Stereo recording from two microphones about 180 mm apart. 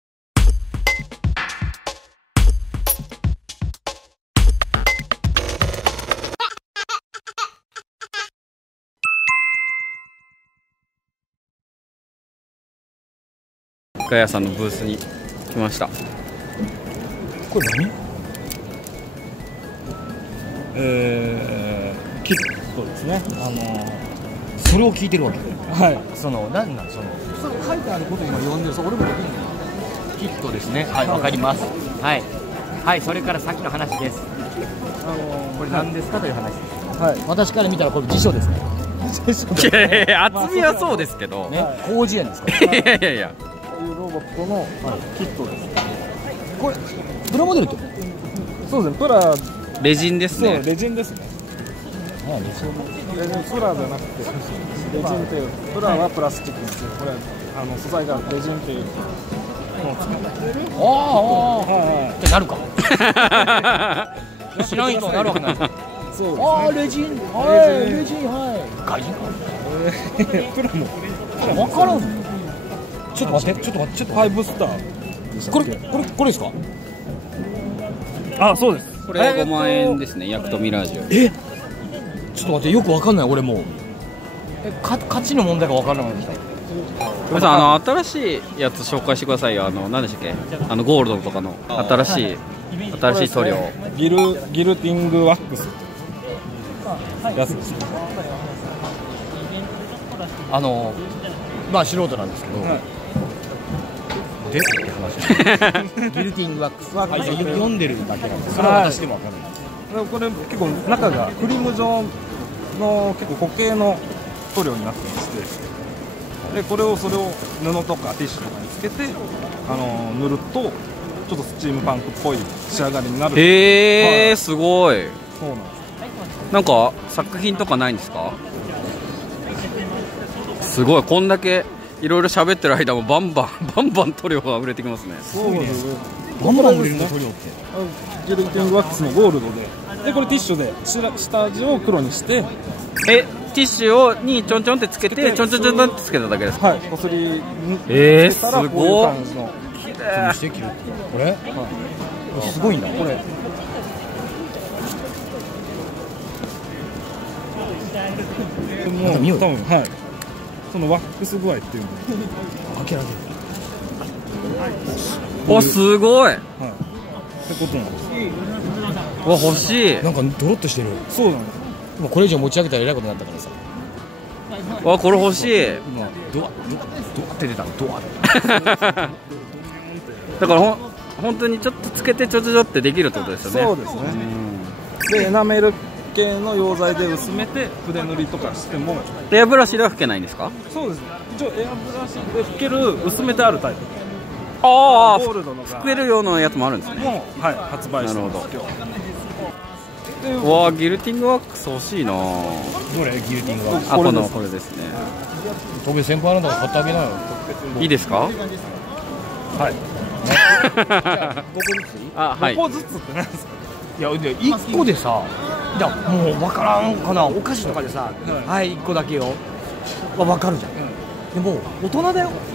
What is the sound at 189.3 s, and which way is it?
Speech, 10° right (ahead or behind).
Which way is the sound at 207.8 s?
5° right (ahead or behind).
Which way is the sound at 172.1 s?
35° left (ahead or behind).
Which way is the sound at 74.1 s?
35° right (ahead or behind).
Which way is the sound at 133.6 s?
5° left (ahead or behind).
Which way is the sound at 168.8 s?
10° right (ahead or behind).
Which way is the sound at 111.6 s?
20° right (ahead or behind).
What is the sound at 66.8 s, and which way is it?
Music, 5° right (ahead or behind).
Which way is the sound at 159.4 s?
55° right (ahead or behind).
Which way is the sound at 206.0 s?
45° left (ahead or behind).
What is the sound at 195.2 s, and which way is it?
Speech, 10° right (ahead or behind).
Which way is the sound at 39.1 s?
25° right (ahead or behind).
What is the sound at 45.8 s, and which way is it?
Vehicle, 35° left (ahead or behind).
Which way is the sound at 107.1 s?
40° left (ahead or behind).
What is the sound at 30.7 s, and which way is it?
Speech, 5° left (ahead or behind).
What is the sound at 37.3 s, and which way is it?
Speech, 25° left (ahead or behind).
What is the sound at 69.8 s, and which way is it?
Speech, 65° right (ahead or behind).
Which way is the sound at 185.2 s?
20° right (ahead or behind).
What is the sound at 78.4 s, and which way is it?
Speech, 10° right (ahead or behind).